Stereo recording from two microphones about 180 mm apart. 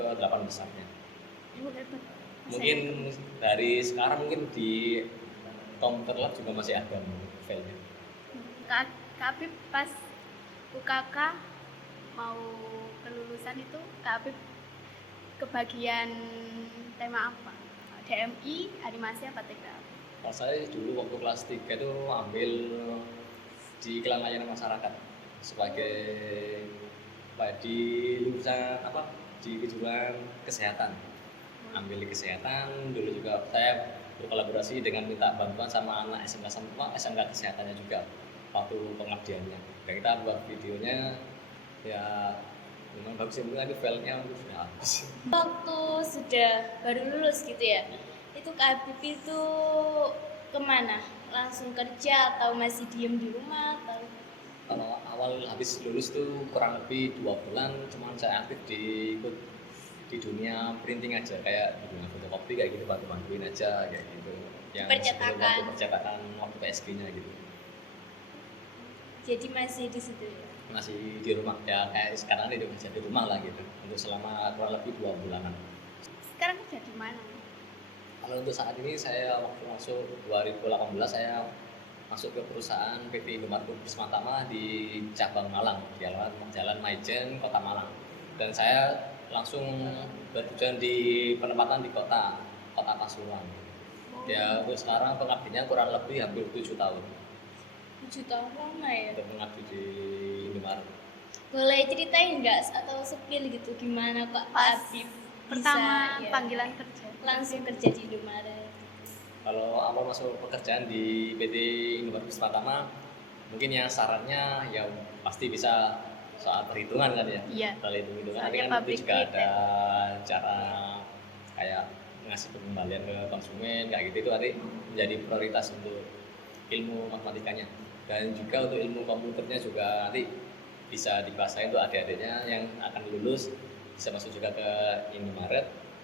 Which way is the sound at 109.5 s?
40° left (ahead or behind).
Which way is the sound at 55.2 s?
40° left (ahead or behind).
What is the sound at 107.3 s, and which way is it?
A man's voice, 40° left (ahead or behind).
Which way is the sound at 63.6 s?
40° left (ahead or behind).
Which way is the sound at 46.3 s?
35° left (ahead or behind).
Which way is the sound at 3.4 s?
40° left (ahead or behind).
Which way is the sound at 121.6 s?
40° left (ahead or behind).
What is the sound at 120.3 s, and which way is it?
Speech, 45° left (ahead or behind).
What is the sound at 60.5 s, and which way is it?
A woman's voice, 40° left (ahead or behind).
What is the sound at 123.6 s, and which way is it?
Speech, 40° left (ahead or behind).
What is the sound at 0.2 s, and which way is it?
A man's voice, 40° left (ahead or behind).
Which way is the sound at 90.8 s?
40° left (ahead or behind).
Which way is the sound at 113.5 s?
40° left (ahead or behind).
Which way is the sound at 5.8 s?
40° left (ahead or behind).